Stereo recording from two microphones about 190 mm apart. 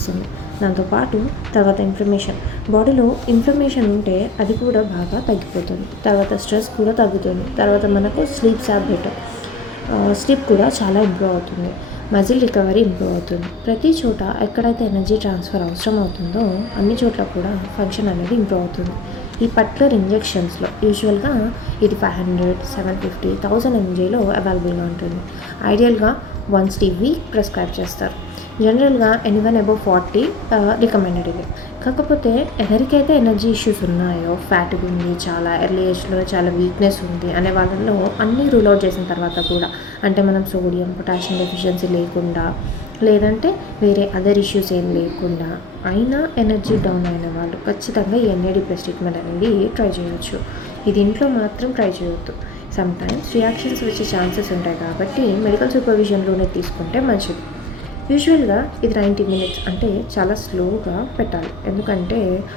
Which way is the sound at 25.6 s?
45° left (ahead or behind).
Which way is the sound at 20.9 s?
40° left (ahead or behind).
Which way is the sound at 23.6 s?
45° left (ahead or behind).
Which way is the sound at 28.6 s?
45° left (ahead or behind).